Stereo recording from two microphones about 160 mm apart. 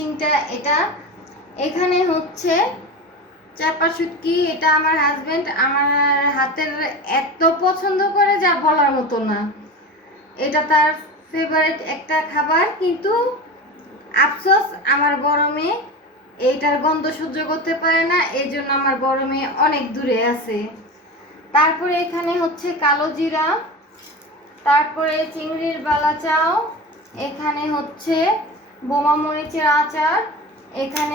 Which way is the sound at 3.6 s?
70° left (ahead or behind).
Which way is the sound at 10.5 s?
35° left (ahead or behind).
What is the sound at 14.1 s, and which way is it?
A child's voice, 75° left (ahead or behind).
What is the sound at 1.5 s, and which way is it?
A child's voice, 45° left (ahead or behind).